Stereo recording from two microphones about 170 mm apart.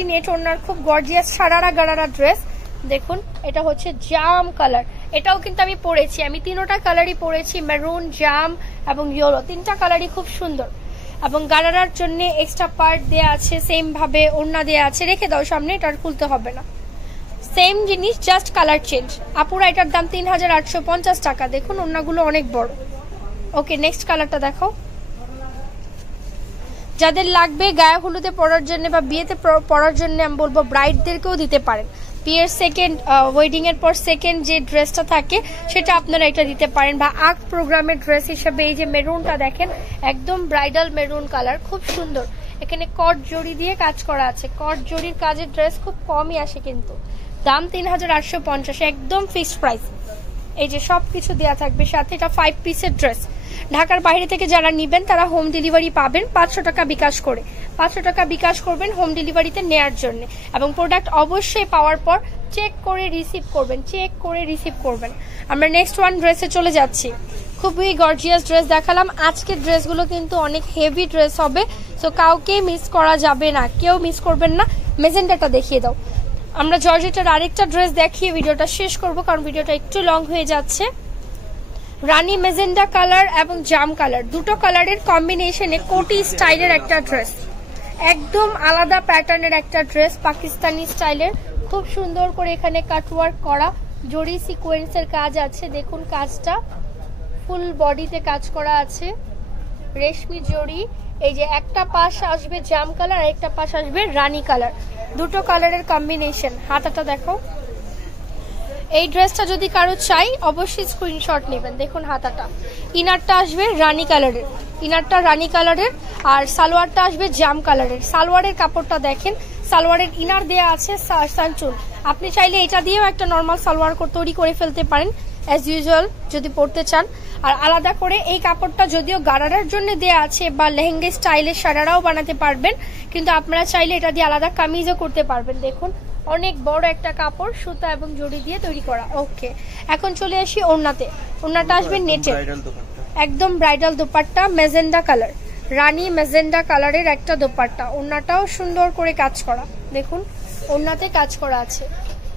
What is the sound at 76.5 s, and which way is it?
Speech, 5° right (ahead or behind).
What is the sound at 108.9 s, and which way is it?
A woman's voice, centre (ahead or behind).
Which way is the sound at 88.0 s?
15° right (ahead or behind).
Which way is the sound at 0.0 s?
10° right (ahead or behind).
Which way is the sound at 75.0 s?
15° right (ahead or behind).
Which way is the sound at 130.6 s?
5° left (ahead or behind).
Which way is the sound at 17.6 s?
Centre (ahead or behind).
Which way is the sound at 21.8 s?
Centre (ahead or behind).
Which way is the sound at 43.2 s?
15° left (ahead or behind).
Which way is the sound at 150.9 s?
20° left (ahead or behind).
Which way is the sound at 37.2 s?
15° right (ahead or behind).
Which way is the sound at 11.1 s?
5° left (ahead or behind).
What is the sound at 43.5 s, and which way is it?
A woman's voice, 15° left (ahead or behind).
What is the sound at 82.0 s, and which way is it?
A woman's voice, 5° left (ahead or behind).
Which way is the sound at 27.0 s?
5° right (ahead or behind).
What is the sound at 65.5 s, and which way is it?
Speech, centre (ahead or behind).